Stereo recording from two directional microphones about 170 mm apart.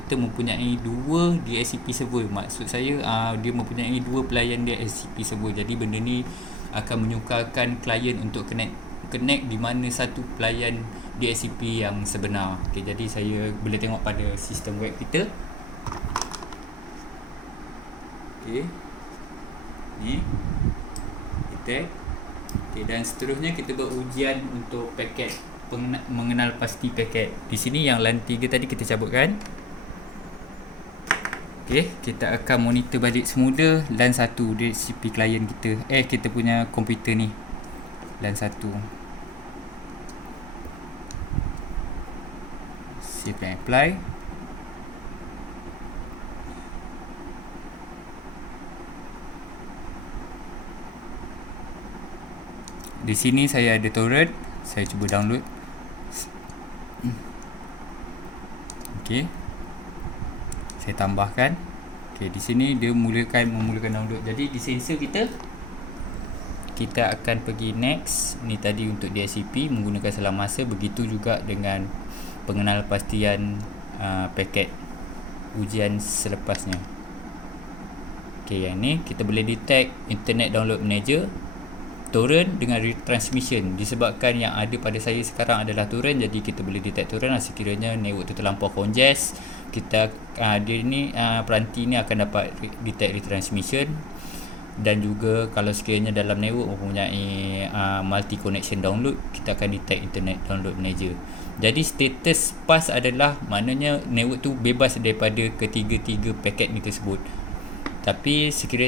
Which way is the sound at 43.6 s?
90° left.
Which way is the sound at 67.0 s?
60° left (ahead or behind).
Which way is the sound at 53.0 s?
90° left.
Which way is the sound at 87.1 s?
50° left (ahead or behind).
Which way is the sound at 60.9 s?
85° left.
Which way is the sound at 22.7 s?
75° left (ahead or behind).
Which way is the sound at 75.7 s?
50° left (ahead or behind).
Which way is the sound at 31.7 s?
75° left (ahead or behind).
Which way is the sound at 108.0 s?
45° left (ahead or behind).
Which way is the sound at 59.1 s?
90° left.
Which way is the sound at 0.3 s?
35° left (ahead or behind).